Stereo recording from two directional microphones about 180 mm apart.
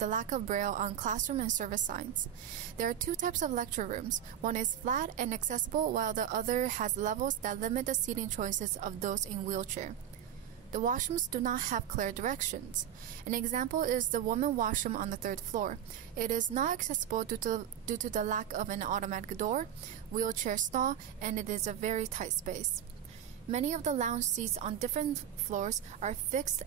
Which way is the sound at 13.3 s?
50° right (ahead or behind).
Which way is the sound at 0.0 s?
45° right (ahead or behind).